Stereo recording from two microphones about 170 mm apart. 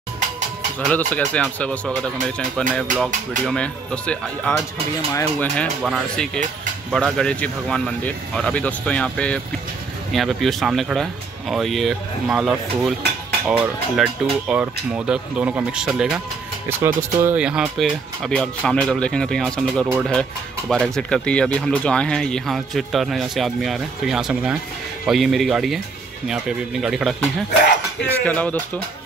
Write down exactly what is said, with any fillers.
तो हेलो दोस्तों, कैसे हैं आप सब। स्वागत है मेरे चैनल पर नए ब्लॉग वीडियो में। दोस्तों आज अभी हम आए हुए हैं वाराणसी के बड़ा गणेश जी भगवान मंदिर। और अभी दोस्तों यहाँ पे यहाँ पे पीयूष सामने खड़ा है और ये माला, फूल और लड्डू और मोदक दोनों का मिक्सचर लेगा। इसके बाद दोस्तों यहाँ पे अभी आप सामने जरूर देखेंगे तो यहाँ से हम लोग का रोड है वो बाहर एग्जिट करती है। अभी हम लोग जो आए हैं यहाँ जो टर्न है, जहाँ से आदमी आ रहे हैं तो यहाँ से हम लोग आए और ये मेरी गाड़ी है, यहाँ पे अभी अपनी गाड़ी खड़ा की है। इसके अलावा दोस्तों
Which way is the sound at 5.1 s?
20° left (ahead or behind).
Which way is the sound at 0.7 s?
10° left (ahead or behind).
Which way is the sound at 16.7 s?
15° right (ahead or behind).